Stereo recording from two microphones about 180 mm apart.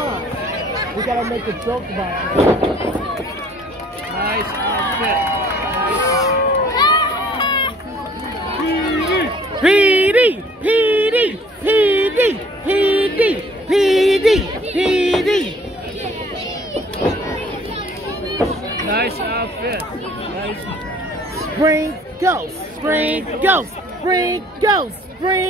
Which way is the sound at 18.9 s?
60° right (ahead or behind).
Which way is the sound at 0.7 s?
20° right (ahead or behind).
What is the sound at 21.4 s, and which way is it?
Speech, 15° right (ahead or behind).